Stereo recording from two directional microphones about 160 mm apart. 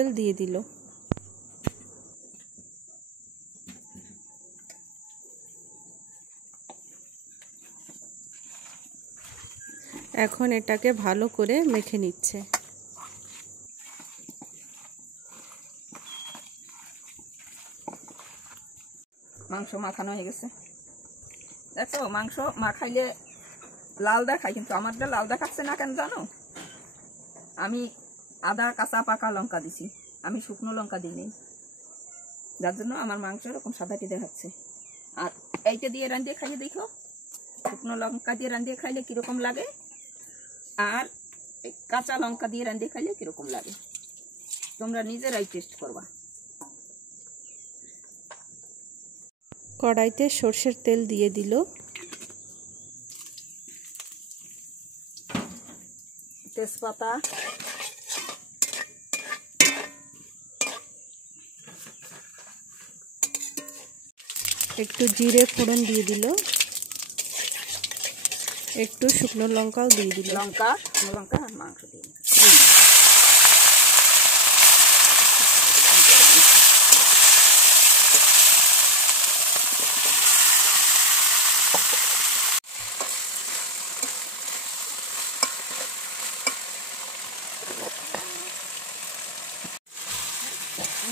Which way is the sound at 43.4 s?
25° right (ahead or behind).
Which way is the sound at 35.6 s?
20° left (ahead or behind).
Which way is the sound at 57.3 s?
5° right (ahead or behind).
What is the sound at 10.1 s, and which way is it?
Speech, 55° right (ahead or behind).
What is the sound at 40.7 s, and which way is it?
Speech, 5° left (ahead or behind).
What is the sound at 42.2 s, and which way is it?
Speech, 5° left (ahead or behind).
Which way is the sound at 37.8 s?
20° left (ahead or behind).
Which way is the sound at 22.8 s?
20° left (ahead or behind).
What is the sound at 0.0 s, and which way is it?
Speech, 45° right (ahead or behind).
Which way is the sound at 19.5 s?
25° left (ahead or behind).